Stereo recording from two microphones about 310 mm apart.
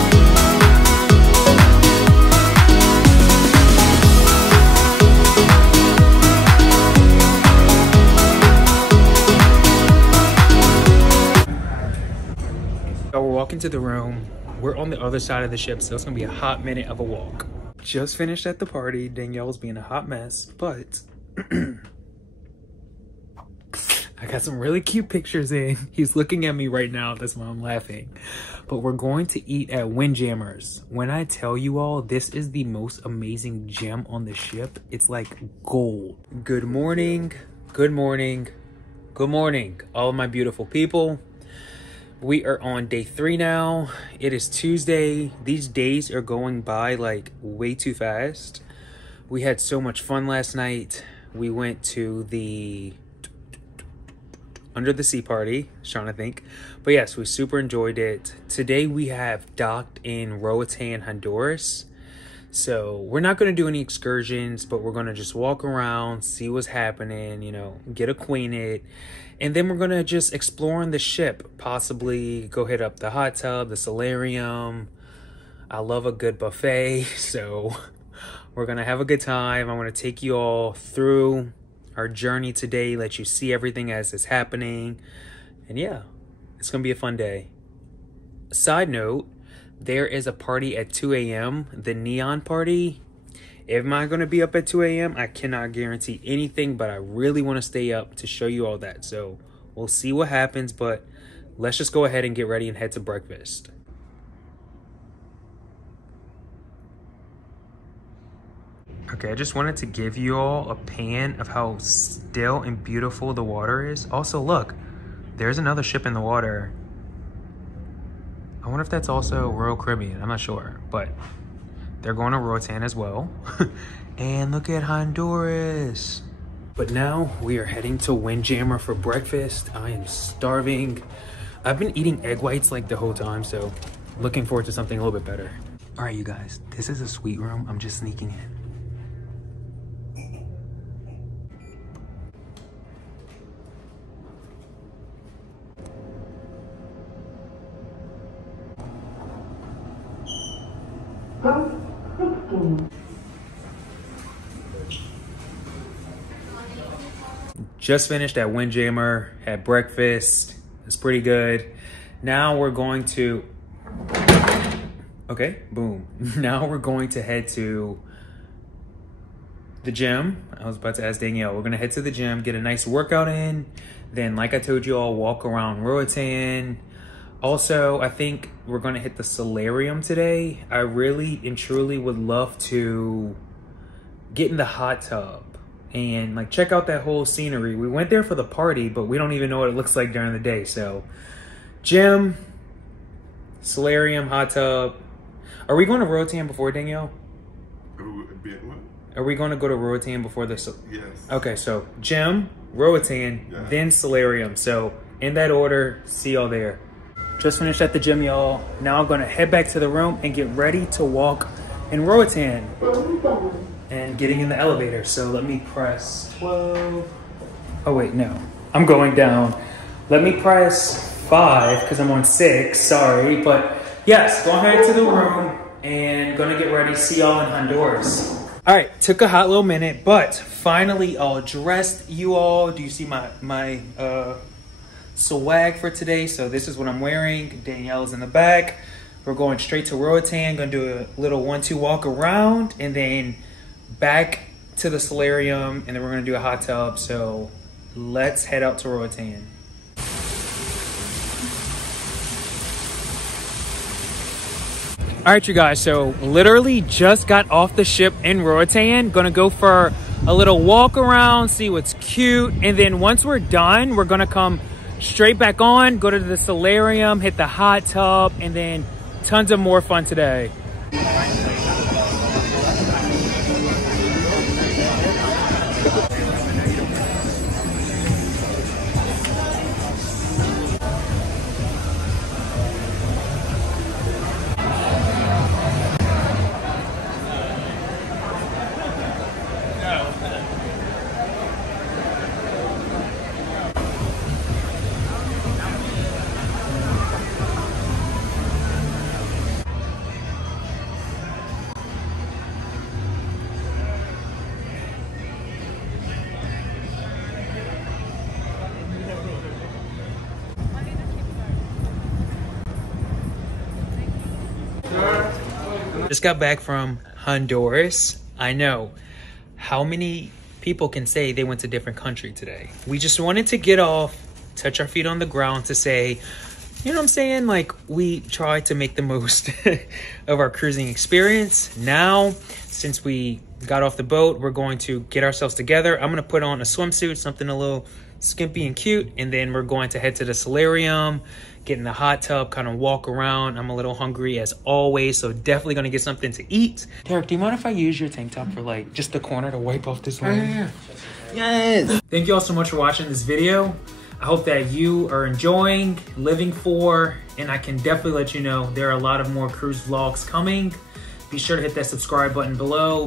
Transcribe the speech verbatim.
So we're walking to the room. We're on the other side of the ship, so it's gonna be a hot minute of a walk. Just finished at the party. Danielle's being a hot mess, but I got some really cute pictures in. He's looking at me right now. That's why I'm laughing. But we're going to eat at Windjammers. When I tell you all, this is the most amazing gem on the ship. It's like gold. Good morning. Good morning. Good morning, all of my beautiful people. We are on day three now. It is Tuesday. These days are going by like way too fast. We had so much fun last night. We went to the Under the Sea party. I was trying to think. But yes, we super enjoyed it. Today we have docked in Roatán, Honduras. So we're not going to do any excursions, but we're going to just walk around, see what's happening, you know, get acquainted. And then we're going to just explore on the ship, possibly go hit up the hot tub, the solarium. I love a good buffet, so we're going to have a good time. I want to take you all through our journey today, let you see everything as it's happening. And yeah, it's going to be a fun day. Side note, there is a party at two A M, the Neon Party. Am I going to be up at two A M? I cannot guarantee anything, but I really want to stay up to show you all that. So we'll see what happens, but let's just go ahead and get ready and head to breakfast. Okay, I just wanted to give you all a pan of how still and beautiful the water is. Also, look, there's another ship in the water. I wonder if that's also Royal Caribbean. I'm not sure, but they're going to Roatán as well. And look at Honduras. But now we are heading to Windjammer for breakfast. I am starving. I've been eating egg whites like the whole time, so looking forward to something a little bit better. All right, you guys, this is a suite room. I'm just sneaking in. Go. Just finished at Windjammer, had breakfast. It's pretty good. Now we're going to, okay, boom. Now we're going to head to the gym. I was about to ask Danielle, we're gonna head to the gym, get a nice workout in. Then, like I told you all, walk around Roatán. Also, I think we're gonna hit the solarium today. I really and truly would love to get in the hot tub and like check out that whole scenery. We went there for the party, but we don't even know what it looks like during the day. So gym, solarium, hot tub. Are we going to Roatan before, Danielle? Are we going to go to Roatan before this? Yes. Okay, so gym, Roatan, yeah. Then solarium. So in that order, see y'all there. Just finished at the gym, y'all. Now I'm going to head back to the room and get ready to walk in Roatan. And getting in the elevator. So let me press twelve. Oh wait, no. I'm going down. Let me press five because I'm on six. Sorry. But yes, go ahead to the room and gonna get ready. See y'all in Honduras. All right, took a hot little minute, but finally all dressed, you all. Do you see my, my uh, swag for today? So this is what I'm wearing. Danielle's in the back. We're going straight to Roatan. Gonna do a little one two walk around and then back to the solarium, and then we're gonna do a hot tub. So let's head out to Roatan. All right, you guys, so literally just got off the ship in Roatan. Gonna go for a little walk around, see what's cute, and then once we're done, we're gonna come straight back on, go to the solarium, hit the hot tub, and then tons of more fun today. Just got back from Honduras. I know. How many people can say they went to a different country today? We just wanted to get off, touch our feet on the ground to say, you know what I'm saying? Like, we tried to make the most of our cruising experience. Now, since we got off the boat, we're going to get ourselves together. I'm going to put on a swimsuit, something a little skimpy and cute. And then we're going to head to the solarium, get in the hot tub, kind of walk around. I'm a little hungry as always, so definitely gonna get something to eat. Derek, do you mind if I use your tank top for like just the corner to wipe off this one? Yeah. Yes. Thank you all so much for watching this video. I hope that you are enjoying living for, and I can definitely let you know there are a lot of more cruise vlogs coming. Be sure to hit that subscribe button below.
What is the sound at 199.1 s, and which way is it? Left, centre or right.
Speech, centre.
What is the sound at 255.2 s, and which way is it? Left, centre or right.
Speech, centre.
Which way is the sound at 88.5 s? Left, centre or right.
Centre.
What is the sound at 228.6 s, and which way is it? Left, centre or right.
A man's voice, centre.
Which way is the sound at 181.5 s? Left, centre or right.
Centre.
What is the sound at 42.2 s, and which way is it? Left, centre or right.
Speech, centre.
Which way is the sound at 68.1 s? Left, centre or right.
Centre.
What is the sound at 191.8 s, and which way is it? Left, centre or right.
Speech, centre.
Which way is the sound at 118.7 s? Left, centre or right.
Centre.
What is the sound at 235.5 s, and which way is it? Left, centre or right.
A man's voice, centre.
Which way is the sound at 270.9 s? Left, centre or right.
Right.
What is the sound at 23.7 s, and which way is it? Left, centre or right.
Speech, centre.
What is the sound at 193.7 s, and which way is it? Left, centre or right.
Speech, centre.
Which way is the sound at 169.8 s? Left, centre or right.
Centre.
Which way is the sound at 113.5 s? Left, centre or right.
Centre.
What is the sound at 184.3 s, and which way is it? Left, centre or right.
Speech, centre.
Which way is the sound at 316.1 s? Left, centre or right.
Centre.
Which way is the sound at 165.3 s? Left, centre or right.
Centre.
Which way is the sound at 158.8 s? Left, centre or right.
Centre.